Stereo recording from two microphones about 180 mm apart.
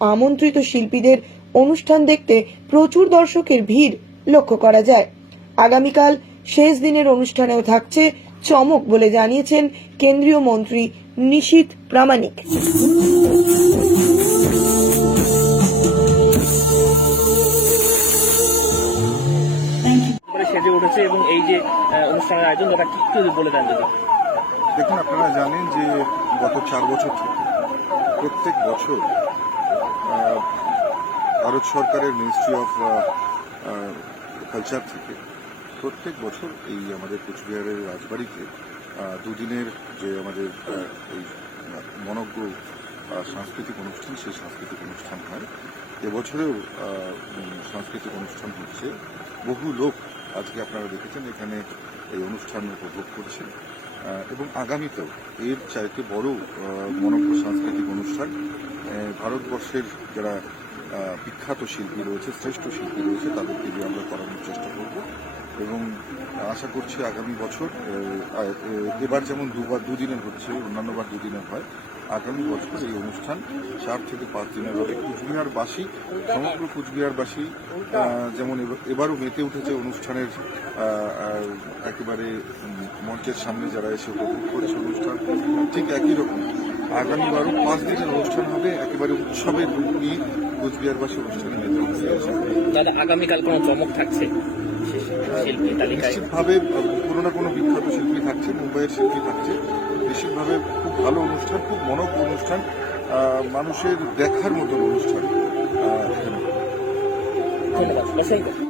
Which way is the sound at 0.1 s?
10° right (ahead or behind).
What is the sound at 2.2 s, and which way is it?
Speech, 30° right (ahead or behind).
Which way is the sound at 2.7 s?
10° right (ahead or behind).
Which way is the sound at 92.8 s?
60° left (ahead or behind).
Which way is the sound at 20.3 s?
55° left (ahead or behind).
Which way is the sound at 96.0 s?
Centre (ahead or behind).